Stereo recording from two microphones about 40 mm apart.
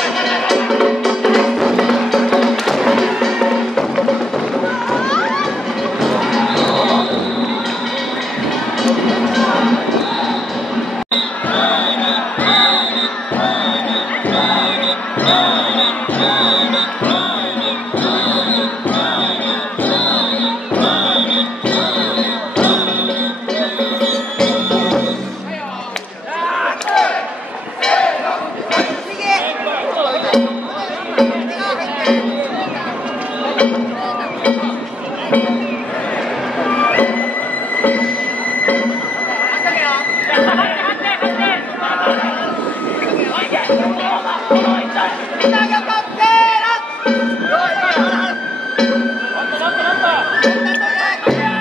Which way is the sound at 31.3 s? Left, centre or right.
Centre.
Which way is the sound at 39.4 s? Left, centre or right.
Left.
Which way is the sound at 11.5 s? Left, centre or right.
Left.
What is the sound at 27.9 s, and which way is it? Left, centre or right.
Battle cry, left.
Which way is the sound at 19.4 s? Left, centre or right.
Left.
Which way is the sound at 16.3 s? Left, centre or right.
Centre.